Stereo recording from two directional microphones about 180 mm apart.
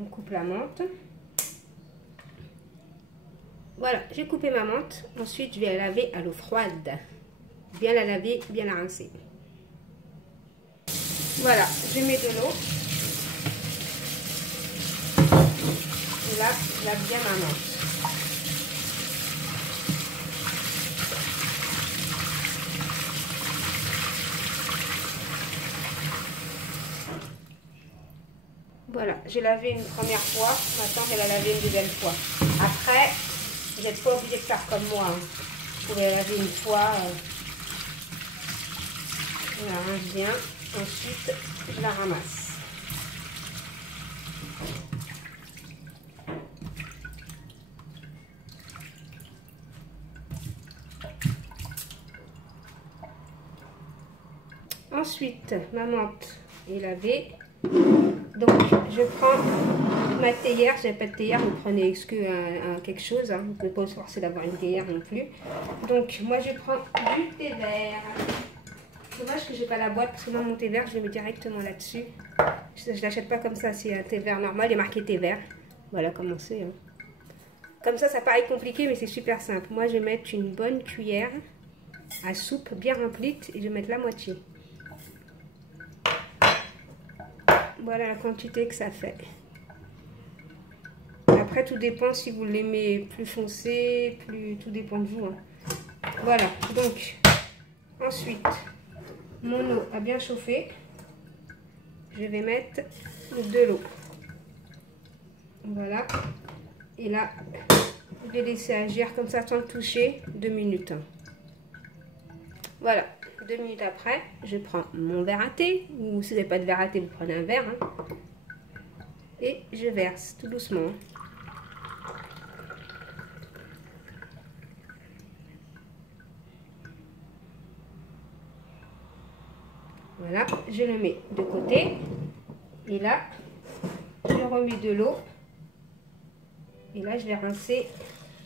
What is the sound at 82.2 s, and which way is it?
A woman's voice, 55° right (ahead or behind).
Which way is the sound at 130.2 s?
55° right (ahead or behind).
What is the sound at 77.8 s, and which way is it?
A woman's voice, 50° right (ahead or behind).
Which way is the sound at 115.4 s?
50° right (ahead or behind).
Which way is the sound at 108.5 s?
50° right (ahead or behind).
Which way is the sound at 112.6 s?
45° right (ahead or behind).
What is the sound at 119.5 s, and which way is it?
Speech, 55° right (ahead or behind).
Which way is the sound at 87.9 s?
50° right (ahead or behind).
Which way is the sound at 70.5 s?
50° right (ahead or behind).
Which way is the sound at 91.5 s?
55° right (ahead or behind).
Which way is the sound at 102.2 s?
60° right (ahead or behind).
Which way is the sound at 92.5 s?
50° right (ahead or behind).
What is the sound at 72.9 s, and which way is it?
A woman's voice, 50° right (ahead or behind).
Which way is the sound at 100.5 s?
55° right (ahead or behind).